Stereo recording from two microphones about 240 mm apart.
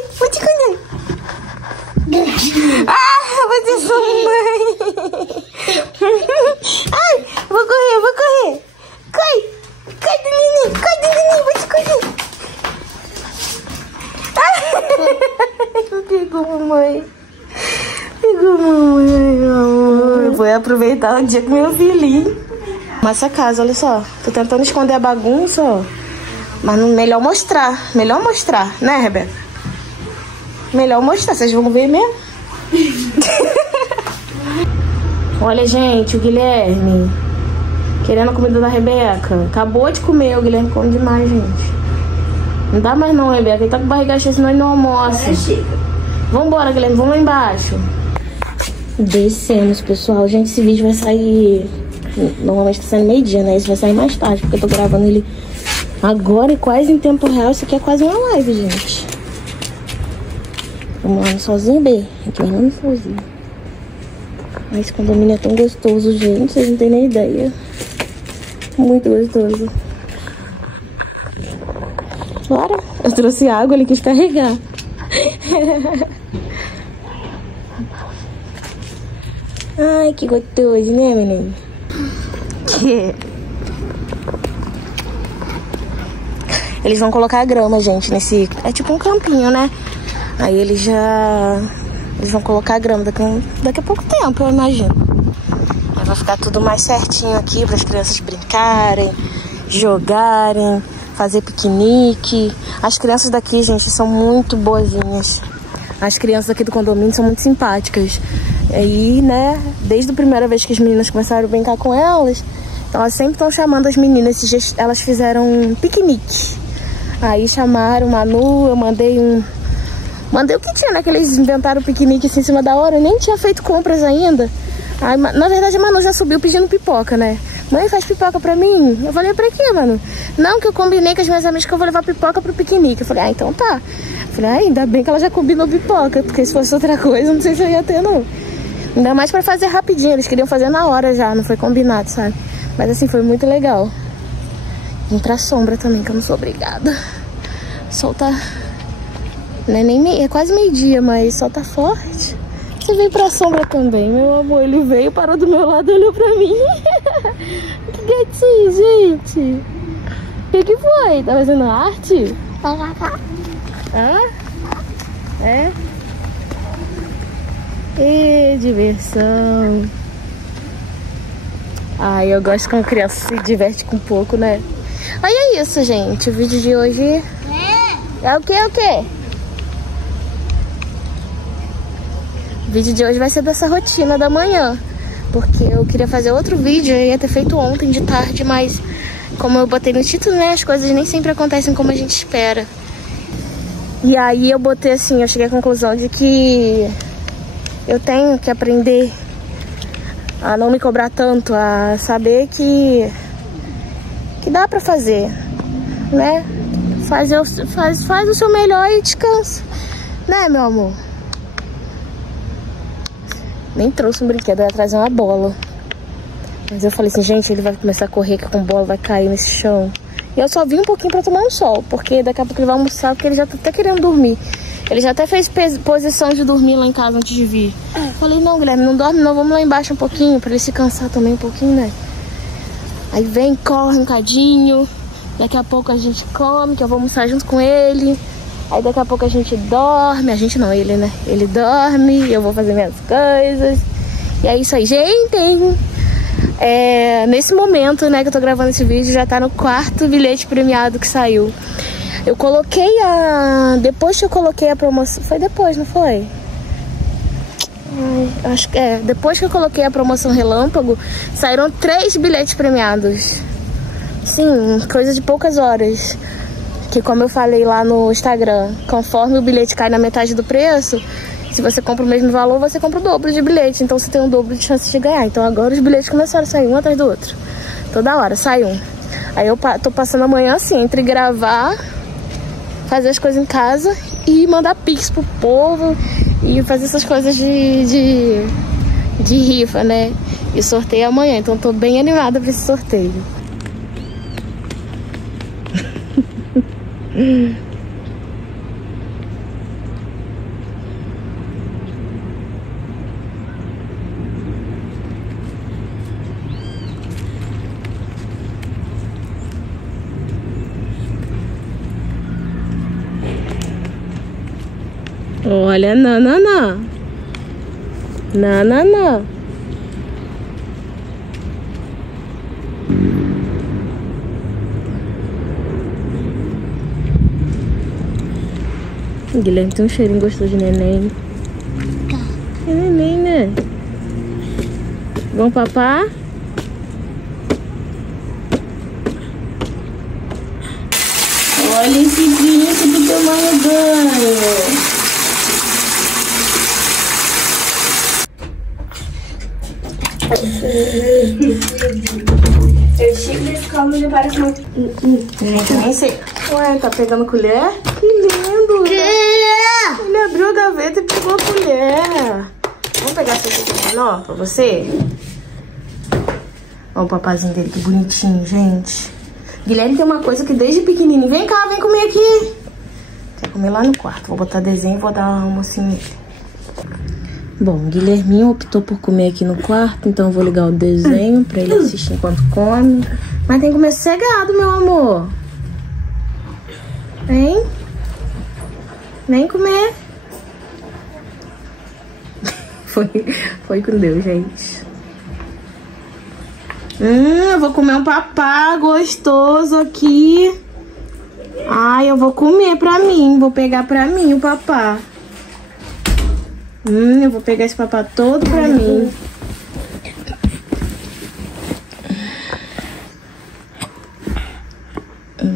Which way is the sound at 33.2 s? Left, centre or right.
Centre.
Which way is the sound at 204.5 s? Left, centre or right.
Centre.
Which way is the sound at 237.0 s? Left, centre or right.
Centre.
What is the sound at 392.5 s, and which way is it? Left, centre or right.
Speech, centre.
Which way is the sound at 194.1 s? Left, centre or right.
Centre.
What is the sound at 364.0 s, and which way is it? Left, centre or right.
Speech, centre.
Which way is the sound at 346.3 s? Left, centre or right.
Centre.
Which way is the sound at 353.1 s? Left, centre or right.
Centre.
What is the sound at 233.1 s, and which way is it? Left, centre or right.
Speech, centre.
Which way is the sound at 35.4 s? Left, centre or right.
Centre.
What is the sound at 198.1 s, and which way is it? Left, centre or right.
Speech, centre.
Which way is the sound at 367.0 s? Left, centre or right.
Centre.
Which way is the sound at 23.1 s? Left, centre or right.
Centre.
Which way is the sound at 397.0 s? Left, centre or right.
Centre.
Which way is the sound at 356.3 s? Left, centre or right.
Centre.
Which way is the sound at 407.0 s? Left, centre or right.
Centre.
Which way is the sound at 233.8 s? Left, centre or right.
Centre.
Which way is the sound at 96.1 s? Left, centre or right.
Centre.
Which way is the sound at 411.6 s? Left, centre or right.
Centre.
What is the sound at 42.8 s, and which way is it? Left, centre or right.
A woman's voice, centre.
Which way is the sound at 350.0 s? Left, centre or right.
Centre.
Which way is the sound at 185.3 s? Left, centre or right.
Centre.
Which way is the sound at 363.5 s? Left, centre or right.
Left.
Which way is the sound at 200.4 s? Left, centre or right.
Centre.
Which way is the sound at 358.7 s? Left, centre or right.
Centre.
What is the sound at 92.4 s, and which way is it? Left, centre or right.
Speech, centre.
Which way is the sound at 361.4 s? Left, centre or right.
Centre.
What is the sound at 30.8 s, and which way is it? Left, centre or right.
A woman's voice, centre.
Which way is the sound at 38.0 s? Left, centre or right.
Centre.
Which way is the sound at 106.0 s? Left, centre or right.
Centre.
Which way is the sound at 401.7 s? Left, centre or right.
Centre.